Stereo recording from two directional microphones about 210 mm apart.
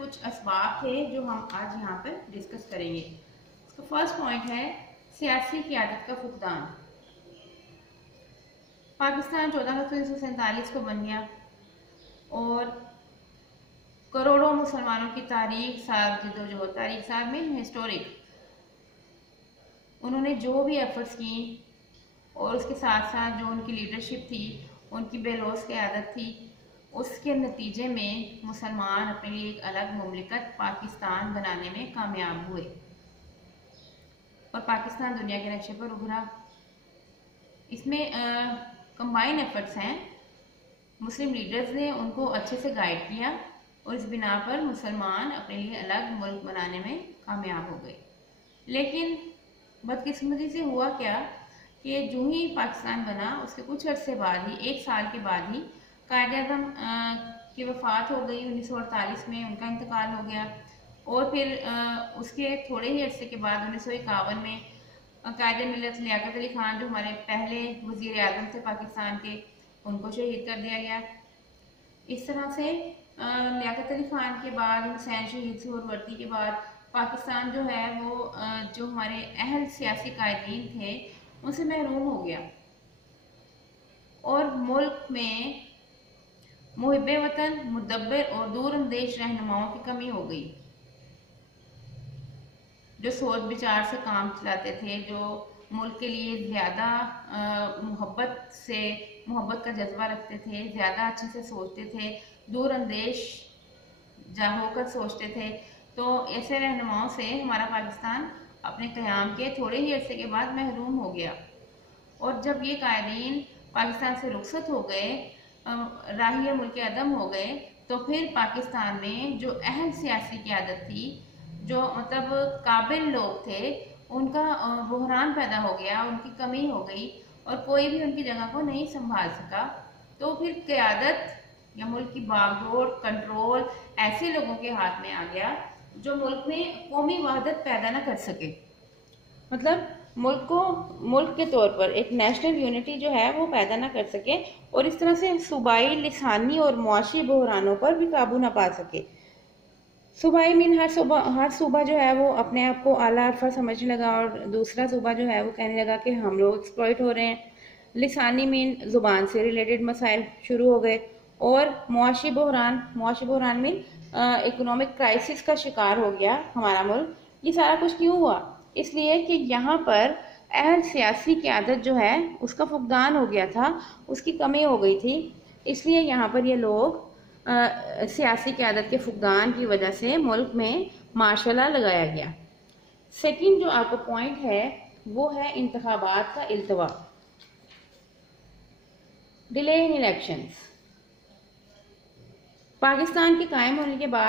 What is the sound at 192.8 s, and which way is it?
A woman's voice, 20° left (ahead or behind).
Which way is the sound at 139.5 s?
20° left (ahead or behind).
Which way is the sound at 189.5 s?
25° left (ahead or behind).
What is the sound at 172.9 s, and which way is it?
A woman's voice, 5° right (ahead or behind).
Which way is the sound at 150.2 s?
25° left (ahead or behind).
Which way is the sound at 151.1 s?
15° left (ahead or behind).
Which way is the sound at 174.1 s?
10° left (ahead or behind).